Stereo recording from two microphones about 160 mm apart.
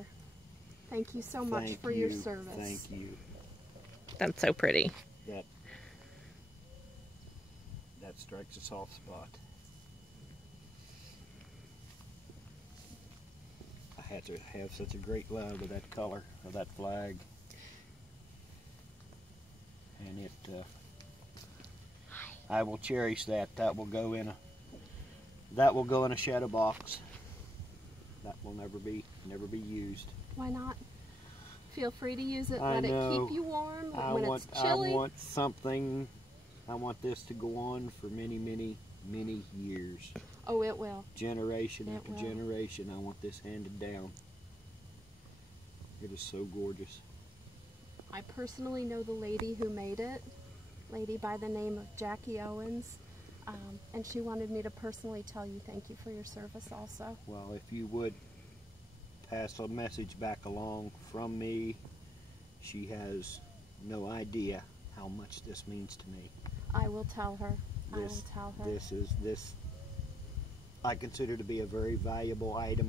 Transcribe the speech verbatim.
Thank you so much Thank for you. your service. Thank you. That's so pretty. That, that strikes a soft spot. I had to have such a great love of that color, of that flag. And it, uh, I will cherish that. That will go in a, that will go in a shadow box. That will never be, never be used. Why not? Feel free to use it. I Let know. it keep you warm I when want, it's chilly. I want something. I want this to go on for many, many, many years. Oh, it will. Generation it after will. generation. I want this handed down. It is so gorgeous. I personally know the lady who made it, lady by the name of Jackie Owens. Um, and she wanted me to personally tell you thank you for your service also. Well, if you would pass a message back along from me, she has no idea how much this means to me. I will tell her. This, I will tell her. This is, this, I consider to be a very valuable item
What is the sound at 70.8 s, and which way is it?
Speech, 20° left (ahead or behind).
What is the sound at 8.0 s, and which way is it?
Speech, 10° left (ahead or behind).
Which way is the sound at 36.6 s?
25° left (ahead or behind).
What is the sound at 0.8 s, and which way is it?
A woman's voice, 15° right (ahead or behind).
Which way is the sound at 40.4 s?
20° right (ahead or behind).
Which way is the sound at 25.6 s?
15° left (ahead or behind).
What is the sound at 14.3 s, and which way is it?
Speech, 35° left (ahead or behind).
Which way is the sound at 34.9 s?
20° left (ahead or behind).